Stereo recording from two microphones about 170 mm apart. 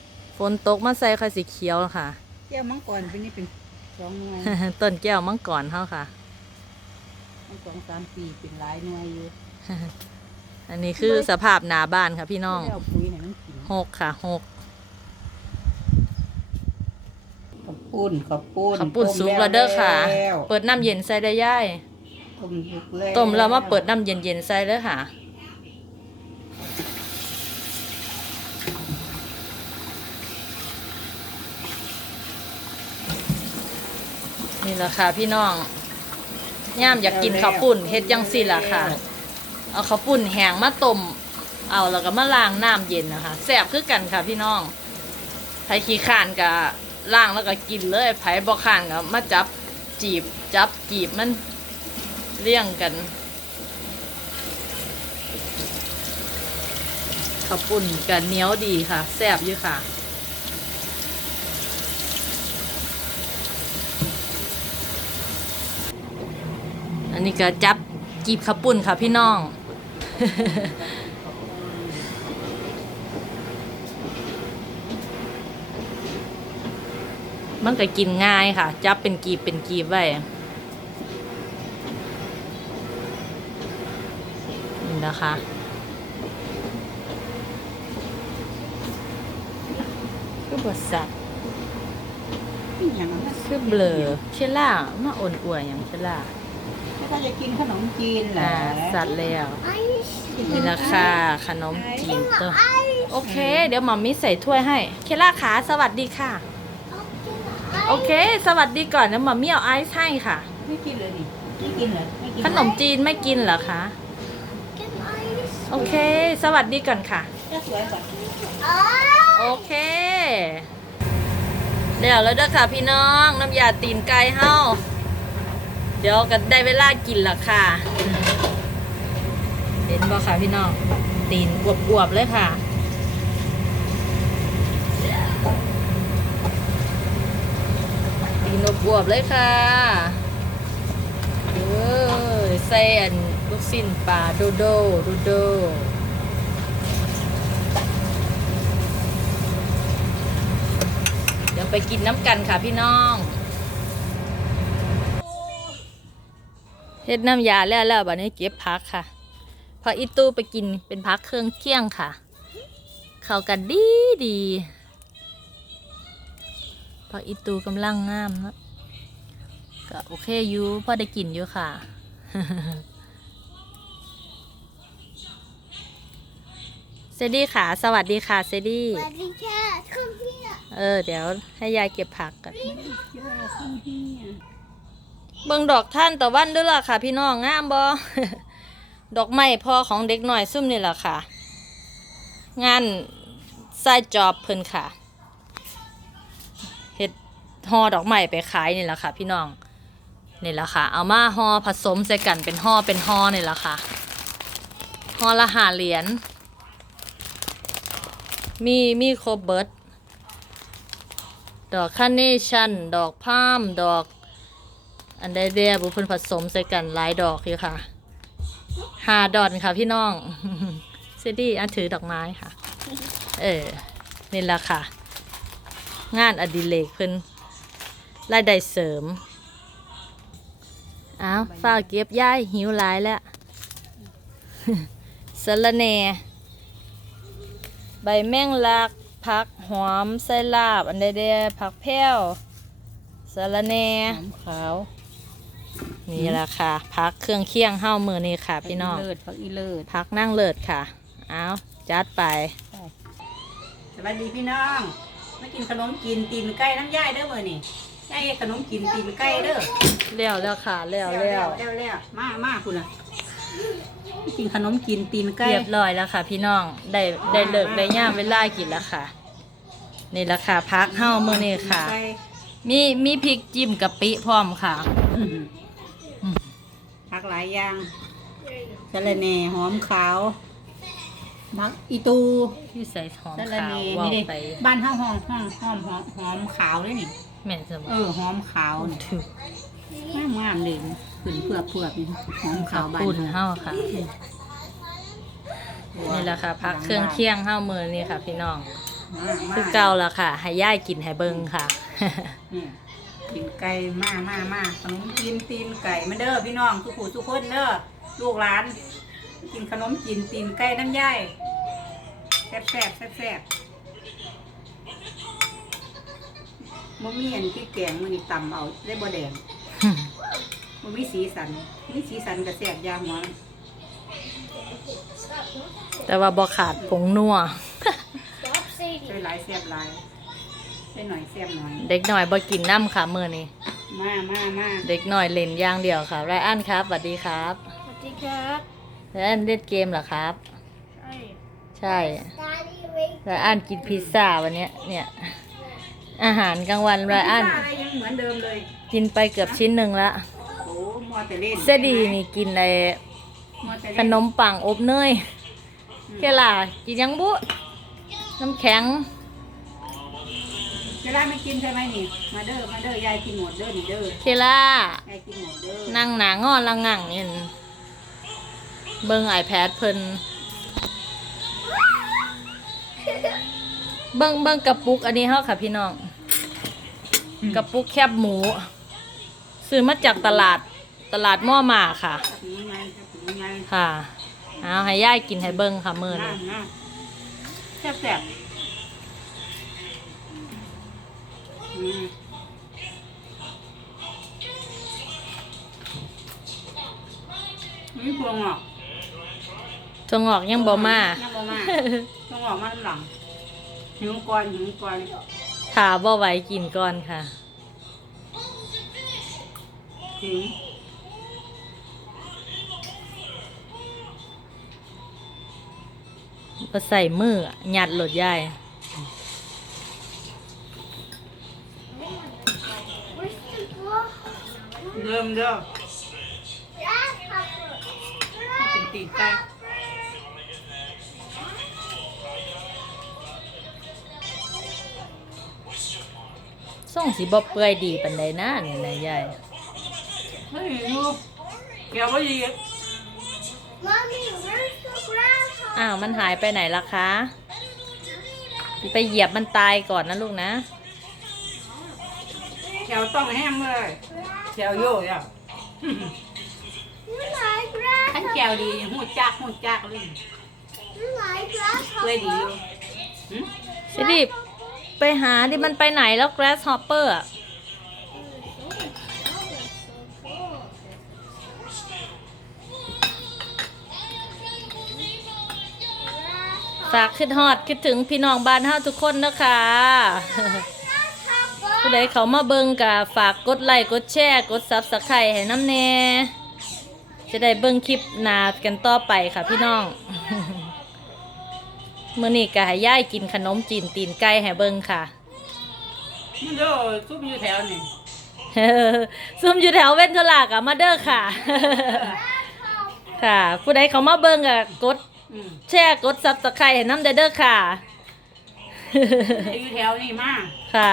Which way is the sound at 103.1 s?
Centre (ahead or behind).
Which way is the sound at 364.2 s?
Centre (ahead or behind).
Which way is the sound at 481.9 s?
Centre (ahead or behind).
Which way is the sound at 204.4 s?
35° left (ahead or behind).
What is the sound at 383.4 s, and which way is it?
Speech, centre (ahead or behind).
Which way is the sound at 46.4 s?
5° right (ahead or behind).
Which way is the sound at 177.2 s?
Centre (ahead or behind).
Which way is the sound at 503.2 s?
5° left (ahead or behind).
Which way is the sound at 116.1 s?
5° right (ahead or behind).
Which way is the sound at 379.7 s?
5° right (ahead or behind).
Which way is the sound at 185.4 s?
5° right (ahead or behind).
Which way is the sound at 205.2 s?
Centre (ahead or behind).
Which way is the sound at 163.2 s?
10° right (ahead or behind).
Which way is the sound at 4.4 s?
10° right (ahead or behind).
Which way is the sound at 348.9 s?
10° right (ahead or behind).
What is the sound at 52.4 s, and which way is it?
Speech, 5° right (ahead or behind).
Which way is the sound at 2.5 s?
70° right (ahead or behind).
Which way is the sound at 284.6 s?
35° right (ahead or behind).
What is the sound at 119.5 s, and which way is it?
Speech, 5° right (ahead or behind).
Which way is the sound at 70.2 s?
Centre (ahead or behind).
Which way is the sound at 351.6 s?
10° right (ahead or behind).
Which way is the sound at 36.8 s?
5° right (ahead or behind).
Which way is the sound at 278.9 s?
35° right (ahead or behind).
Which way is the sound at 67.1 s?
Centre (ahead or behind).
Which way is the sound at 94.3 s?
Centre (ahead or behind).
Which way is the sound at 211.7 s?
5° left (ahead or behind).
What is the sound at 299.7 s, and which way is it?
A woman's voice, centre (ahead or behind).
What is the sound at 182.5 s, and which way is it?
A child's voice, 35° left (ahead or behind).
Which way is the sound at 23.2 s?
5° right (ahead or behind).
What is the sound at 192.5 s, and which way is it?
Speech, centre (ahead or behind).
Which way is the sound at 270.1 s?
5° right (ahead or behind).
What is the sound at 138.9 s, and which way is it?
Speech, centre (ahead or behind).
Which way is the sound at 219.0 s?
5° left (ahead or behind).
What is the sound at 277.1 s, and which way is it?
A woman's voice, 40° right (ahead or behind).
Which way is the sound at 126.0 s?
5° right (ahead or behind).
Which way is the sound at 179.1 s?
35° left (ahead or behind).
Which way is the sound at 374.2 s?
Centre (ahead or behind).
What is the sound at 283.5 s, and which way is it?
A woman's voice, centre (ahead or behind).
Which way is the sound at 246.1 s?
5° right (ahead or behind).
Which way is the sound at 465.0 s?
10° left (ahead or behind).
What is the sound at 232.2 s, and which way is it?
Speech, 10° right (ahead or behind).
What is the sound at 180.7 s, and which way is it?
A woman's voice, 5° right (ahead or behind).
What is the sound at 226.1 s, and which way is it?
Speech, 5° right (ahead or behind).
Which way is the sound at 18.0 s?
50° right (ahead or behind).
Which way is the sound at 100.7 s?
Centre (ahead or behind).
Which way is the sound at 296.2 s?
Centre (ahead or behind).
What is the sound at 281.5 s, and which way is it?
Speech, 40° right (ahead or behind).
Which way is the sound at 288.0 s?
35° right (ahead or behind).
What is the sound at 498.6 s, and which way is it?
A woman's voice, centre (ahead or behind).